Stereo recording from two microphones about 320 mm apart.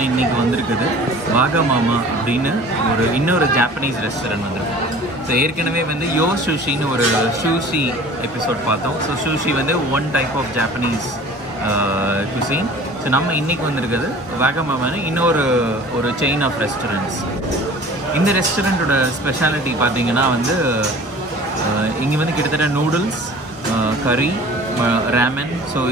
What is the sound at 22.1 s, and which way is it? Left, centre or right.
Speech, centre.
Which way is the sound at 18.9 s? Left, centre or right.
Centre.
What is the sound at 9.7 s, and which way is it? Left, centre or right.
Speech, centre.